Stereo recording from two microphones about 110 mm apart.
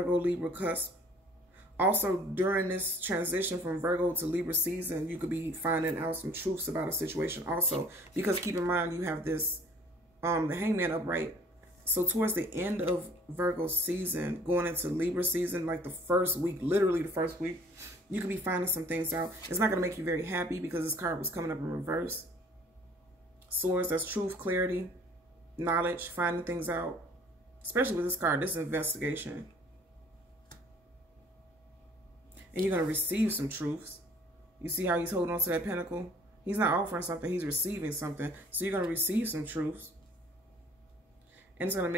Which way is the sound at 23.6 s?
15° right (ahead or behind).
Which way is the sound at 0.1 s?
15° right (ahead or behind).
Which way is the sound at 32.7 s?
15° right (ahead or behind).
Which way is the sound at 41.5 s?
15° right (ahead or behind).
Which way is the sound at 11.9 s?
20° right (ahead or behind).